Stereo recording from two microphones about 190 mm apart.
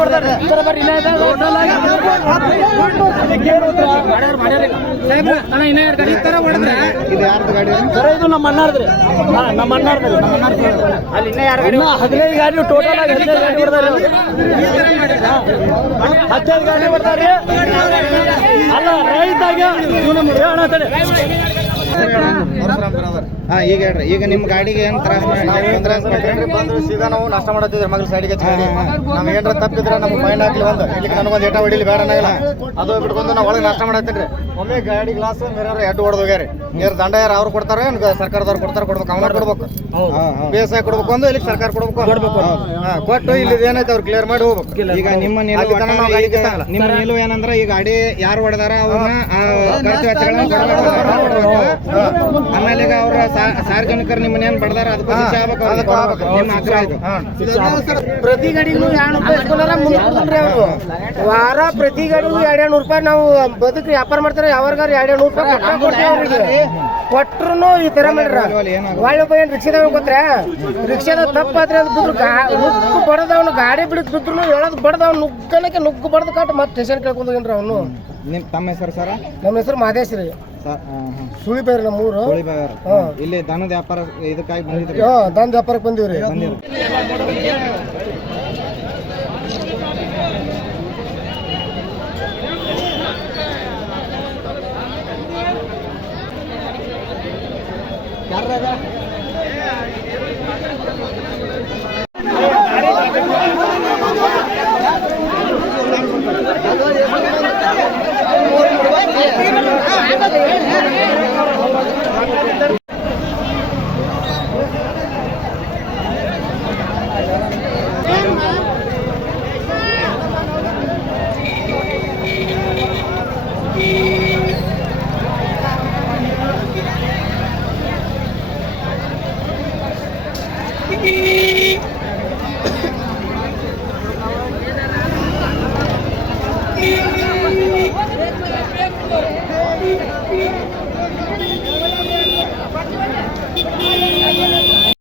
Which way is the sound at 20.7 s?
10° right (ahead or behind).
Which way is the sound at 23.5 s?
55° left (ahead or behind).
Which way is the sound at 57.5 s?
45° left (ahead or behind).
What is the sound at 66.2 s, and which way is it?
Speech, 30° right (ahead or behind).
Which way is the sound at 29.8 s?
20° right (ahead or behind).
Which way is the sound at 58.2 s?
Centre (ahead or behind).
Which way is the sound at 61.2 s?
10° right (ahead or behind).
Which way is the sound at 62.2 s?
15° right (ahead or behind).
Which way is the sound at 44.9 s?
40° left (ahead or behind).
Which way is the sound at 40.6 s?
20° right (ahead or behind).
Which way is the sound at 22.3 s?
15° right (ahead or behind).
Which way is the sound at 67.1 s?
10° right (ahead or behind).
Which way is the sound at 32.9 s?
20° right (ahead or behind).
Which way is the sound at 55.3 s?
60° left (ahead or behind).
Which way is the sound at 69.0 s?
10° right (ahead or behind).